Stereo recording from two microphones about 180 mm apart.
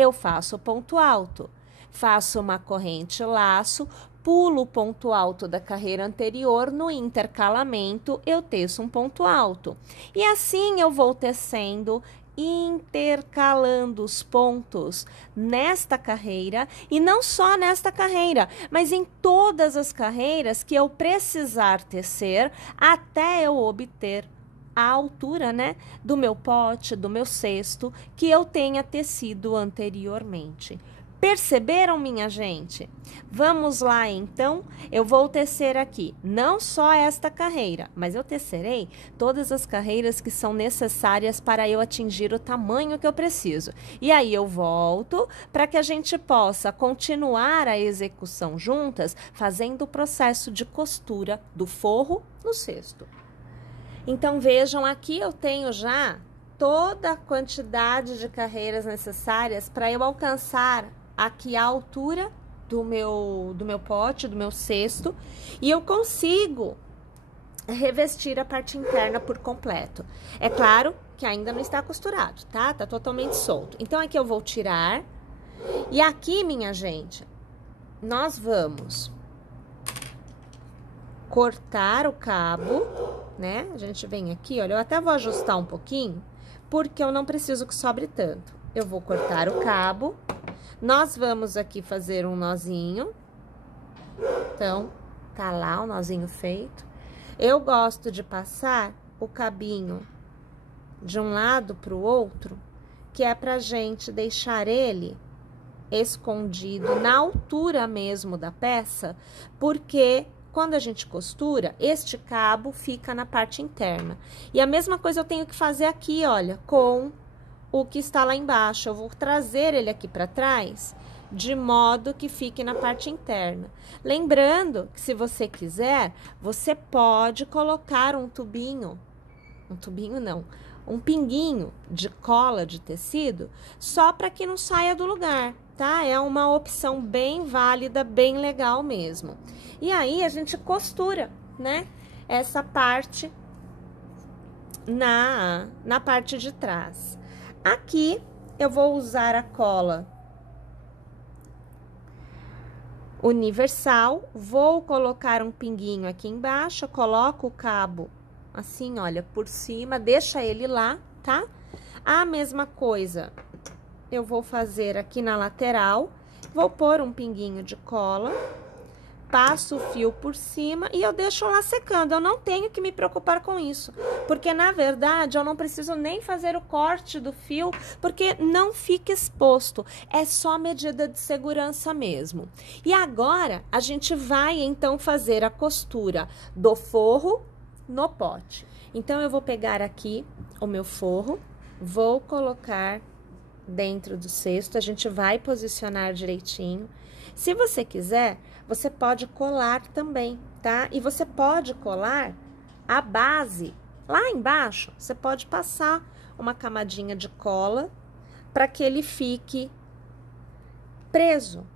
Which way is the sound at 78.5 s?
25° right (ahead or behind).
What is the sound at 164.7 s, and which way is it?
A woman's voice, 25° right (ahead or behind).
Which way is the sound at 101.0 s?
25° right (ahead or behind).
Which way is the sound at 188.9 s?
25° right (ahead or behind).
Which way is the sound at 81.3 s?
25° right (ahead or behind).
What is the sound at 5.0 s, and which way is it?
A woman's voice, 25° right (ahead or behind).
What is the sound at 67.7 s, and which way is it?
A woman's voice, 15° right (ahead or behind).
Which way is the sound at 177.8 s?
30° right (ahead or behind).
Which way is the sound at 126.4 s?
40° right (ahead or behind).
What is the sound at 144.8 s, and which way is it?
A woman's voice, 35° right (ahead or behind).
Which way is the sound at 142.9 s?
10° right (ahead or behind).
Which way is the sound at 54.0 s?
35° right (ahead or behind).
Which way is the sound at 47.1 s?
50° right (ahead or behind).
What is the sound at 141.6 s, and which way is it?
A woman's voice, 30° left (ahead or behind).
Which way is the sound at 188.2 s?
10° right (ahead or behind).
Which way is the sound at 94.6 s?
25° right (ahead or behind).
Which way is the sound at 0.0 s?
40° right (ahead or behind).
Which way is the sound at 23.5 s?
45° right (ahead or behind).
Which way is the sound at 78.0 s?
10° right (ahead or behind).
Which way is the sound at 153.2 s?
25° right (ahead or behind).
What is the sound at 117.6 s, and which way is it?
A woman's voice, 25° right (ahead or behind).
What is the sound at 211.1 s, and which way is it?
A woman's voice, 20° right (ahead or behind).